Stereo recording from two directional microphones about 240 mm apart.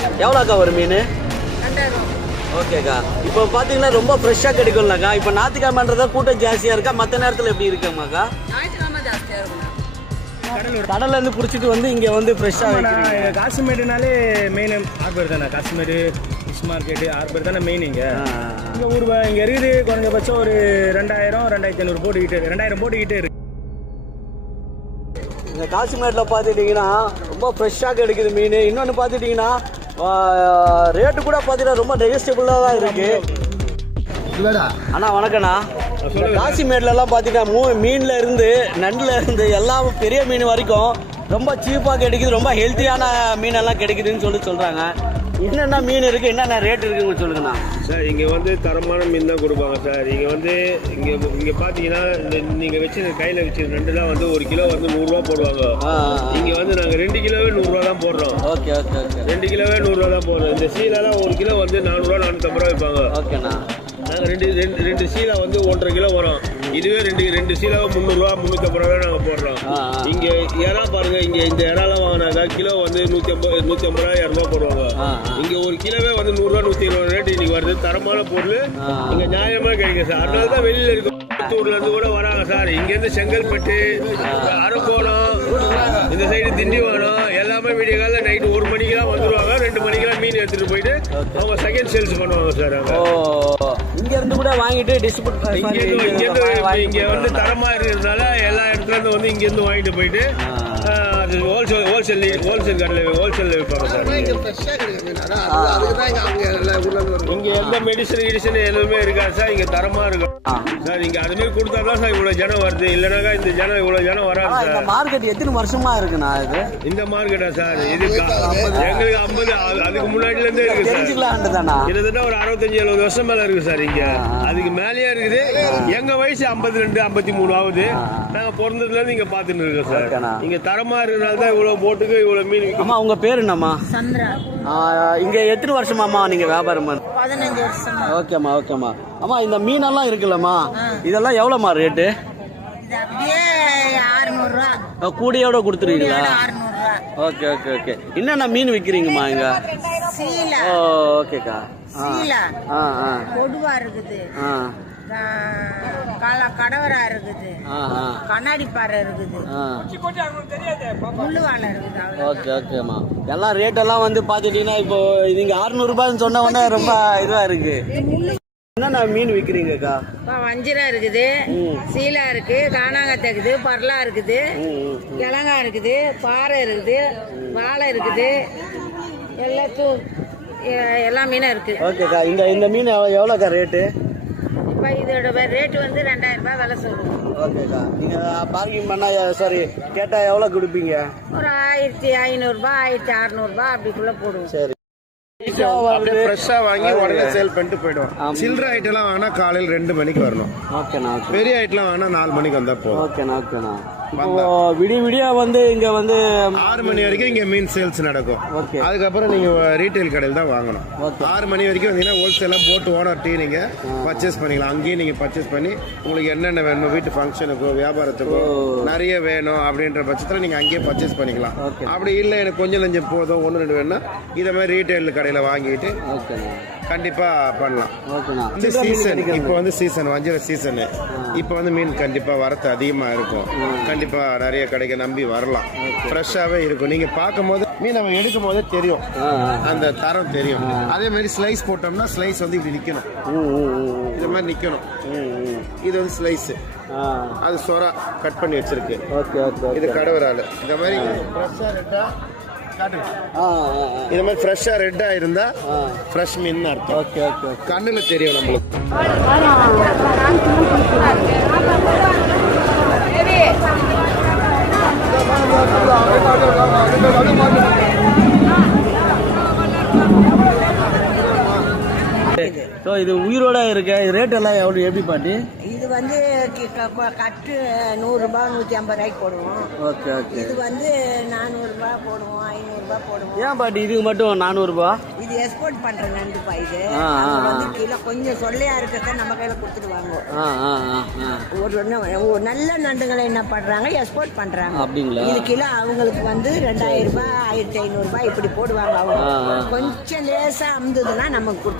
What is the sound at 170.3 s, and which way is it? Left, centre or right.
Speech, left.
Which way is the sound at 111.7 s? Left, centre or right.
Left.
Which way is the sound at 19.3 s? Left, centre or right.
Left.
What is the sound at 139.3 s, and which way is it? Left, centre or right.
A man's voice, right.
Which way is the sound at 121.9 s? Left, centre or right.
Left.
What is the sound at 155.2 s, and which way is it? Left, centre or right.
Speech, left.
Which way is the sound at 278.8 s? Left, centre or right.
Left.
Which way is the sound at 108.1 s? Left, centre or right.
Left.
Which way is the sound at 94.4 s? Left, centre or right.
Centre.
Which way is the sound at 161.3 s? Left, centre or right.
Left.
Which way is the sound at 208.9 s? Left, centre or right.
Left.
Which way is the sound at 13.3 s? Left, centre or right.
Left.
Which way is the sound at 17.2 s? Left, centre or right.
Left.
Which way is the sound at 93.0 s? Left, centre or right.
Centre.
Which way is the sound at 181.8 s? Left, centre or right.
Centre.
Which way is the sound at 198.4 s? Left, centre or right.
Left.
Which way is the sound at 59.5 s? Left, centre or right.
Left.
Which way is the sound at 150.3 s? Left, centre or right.
Left.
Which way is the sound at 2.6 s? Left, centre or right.
Centre.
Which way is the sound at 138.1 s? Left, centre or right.
Right.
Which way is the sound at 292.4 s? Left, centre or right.
Left.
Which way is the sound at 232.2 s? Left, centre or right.
Left.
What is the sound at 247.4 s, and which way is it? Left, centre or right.
Speech, left.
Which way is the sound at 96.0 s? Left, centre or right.
Left.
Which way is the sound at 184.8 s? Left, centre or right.
Left.